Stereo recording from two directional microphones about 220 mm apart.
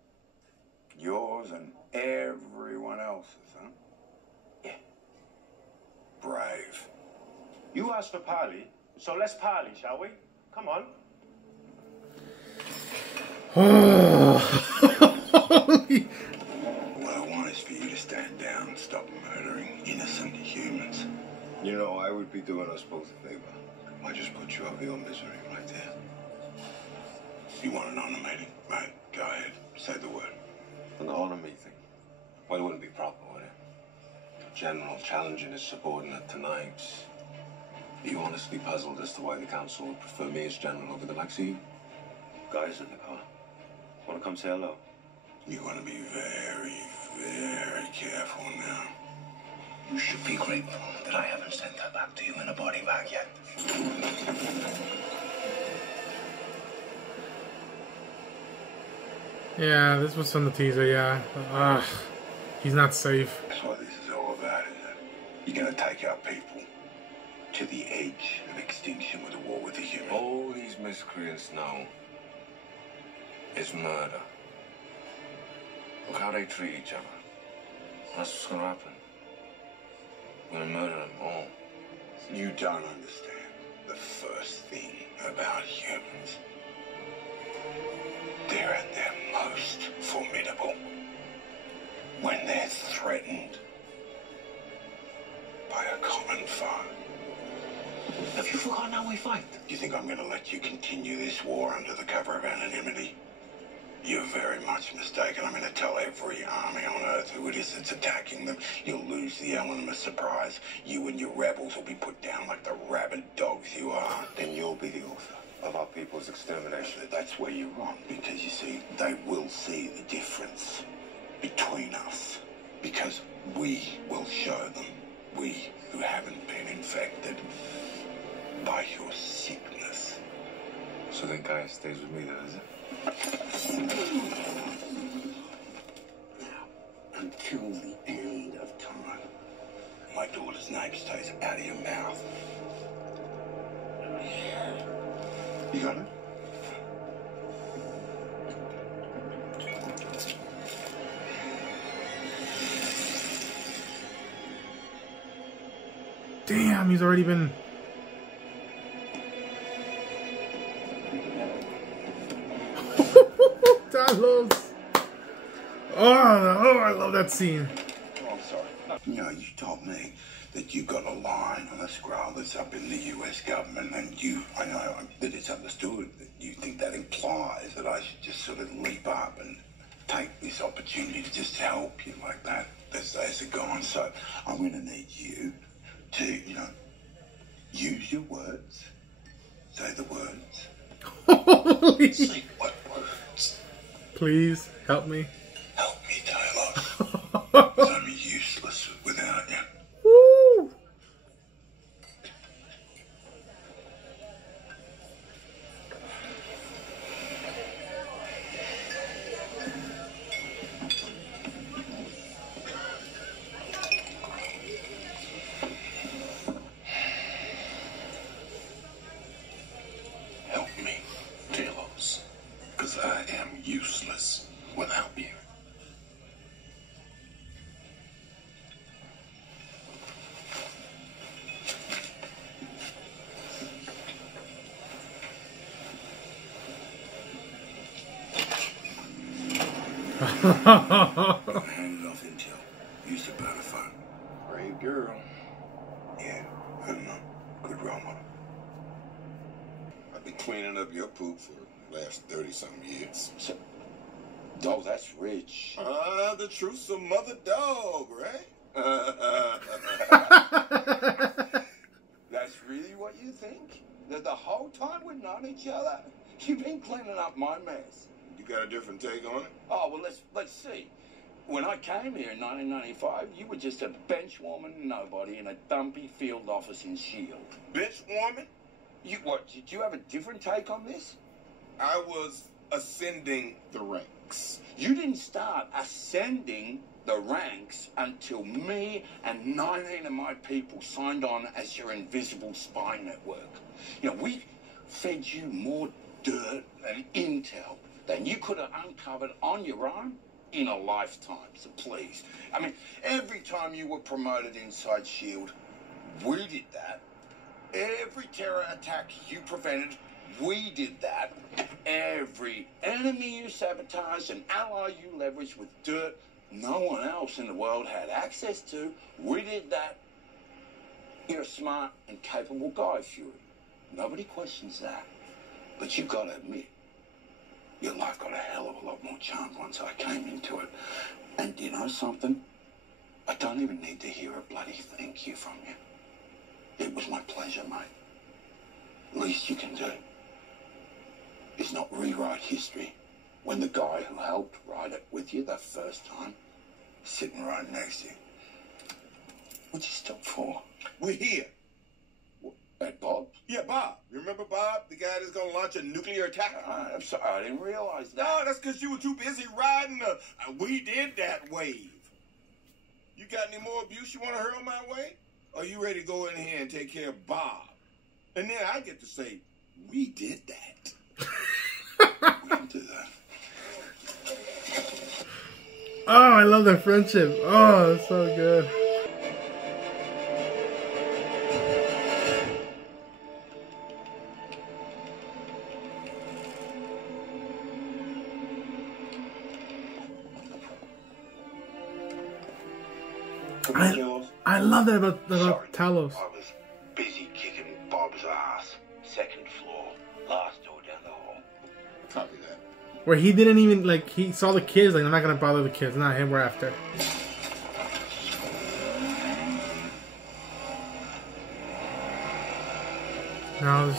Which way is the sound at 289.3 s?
35° right (ahead or behind).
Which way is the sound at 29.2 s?
55° right (ahead or behind).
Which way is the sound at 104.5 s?
55° right (ahead or behind).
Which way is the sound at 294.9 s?
55° right (ahead or behind).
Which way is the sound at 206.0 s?
35° right (ahead or behind).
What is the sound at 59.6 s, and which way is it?
Speech, 5° left (ahead or behind).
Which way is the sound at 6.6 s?
55° right (ahead or behind).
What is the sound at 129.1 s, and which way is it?
Speech, 55° right (ahead or behind).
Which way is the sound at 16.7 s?
55° right (ahead or behind).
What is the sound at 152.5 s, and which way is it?
Wood, 35° right (ahead or behind).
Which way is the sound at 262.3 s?
55° right (ahead or behind).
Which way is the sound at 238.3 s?
35° right (ahead or behind).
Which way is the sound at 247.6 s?
55° right (ahead or behind).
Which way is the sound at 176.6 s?
55° right (ahead or behind).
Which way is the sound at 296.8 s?
55° right (ahead or behind).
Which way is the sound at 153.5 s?
55° right (ahead or behind).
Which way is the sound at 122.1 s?
55° right (ahead or behind).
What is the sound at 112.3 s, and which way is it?
Speech, 55° right (ahead or behind).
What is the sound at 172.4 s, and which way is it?
Speech, 55° right (ahead or behind).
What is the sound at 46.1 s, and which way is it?
Music, 55° right (ahead or behind).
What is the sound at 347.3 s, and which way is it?
A man's voice, 55° right (ahead or behind).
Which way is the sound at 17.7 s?
55° right (ahead or behind).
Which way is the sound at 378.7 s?
35° right (ahead or behind).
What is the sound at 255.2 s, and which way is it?
A man's voice, 55° right (ahead or behind).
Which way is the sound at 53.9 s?
55° right (ahead or behind).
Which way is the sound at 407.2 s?
55° right (ahead or behind).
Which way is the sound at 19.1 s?
55° right (ahead or behind).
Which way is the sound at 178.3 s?
55° right (ahead or behind).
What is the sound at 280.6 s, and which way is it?
A man's voice, 55° right (ahead or behind).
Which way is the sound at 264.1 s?
35° right (ahead or behind).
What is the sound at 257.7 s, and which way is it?
A man's voice, 35° right (ahead or behind).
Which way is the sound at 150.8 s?
35° right (ahead or behind).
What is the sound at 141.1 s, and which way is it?
Speech, 55° right (ahead or behind).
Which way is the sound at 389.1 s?
55° right (ahead or behind).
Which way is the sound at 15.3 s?
5° left (ahead or behind).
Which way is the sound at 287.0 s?
35° right (ahead or behind).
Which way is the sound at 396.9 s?
55° right (ahead or behind).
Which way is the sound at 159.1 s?
35° right (ahead or behind).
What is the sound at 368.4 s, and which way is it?
A man's voice, 55° right (ahead or behind).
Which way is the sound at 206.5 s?
55° right (ahead or behind).